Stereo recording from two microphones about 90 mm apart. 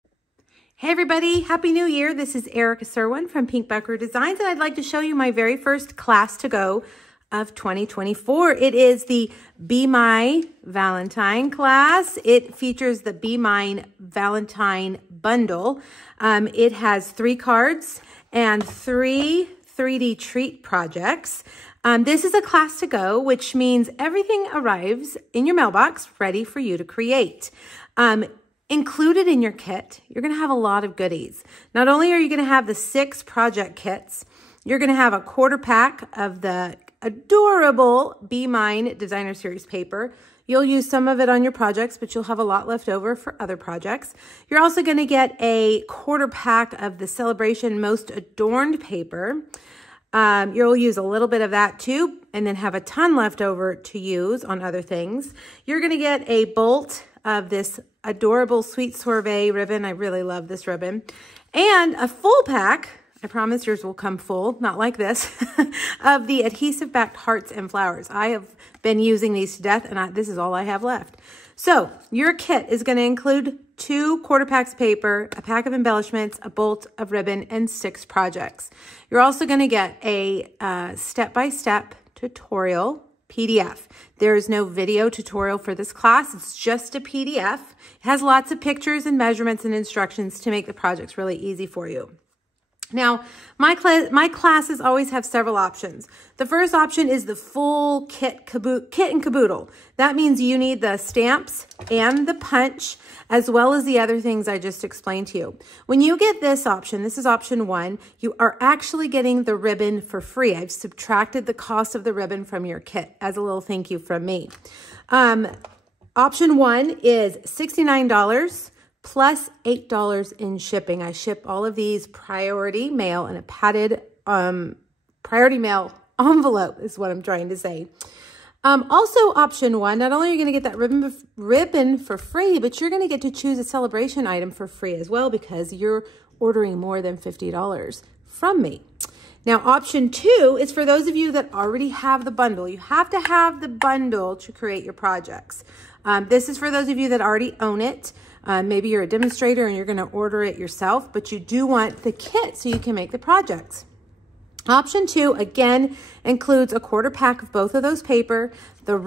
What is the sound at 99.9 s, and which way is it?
Speech, 35° right (ahead or behind).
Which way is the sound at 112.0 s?
25° right (ahead or behind).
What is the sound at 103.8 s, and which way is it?
Speech, 25° right (ahead or behind).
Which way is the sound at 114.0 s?
35° right (ahead or behind).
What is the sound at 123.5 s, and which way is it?
A woman's voice, 35° right (ahead or behind).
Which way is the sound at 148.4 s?
40° right (ahead or behind).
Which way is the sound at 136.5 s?
65° right (ahead or behind).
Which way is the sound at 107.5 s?
20° right (ahead or behind).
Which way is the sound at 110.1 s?
15° right (ahead or behind).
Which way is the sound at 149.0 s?
30° right (ahead or behind).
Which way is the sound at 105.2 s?
40° right (ahead or behind).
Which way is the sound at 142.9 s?
15° right (ahead or behind).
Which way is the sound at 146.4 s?
10° right (ahead or behind).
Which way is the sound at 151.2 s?
35° right (ahead or behind).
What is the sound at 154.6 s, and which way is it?
A woman's voice, 50° right (ahead or behind).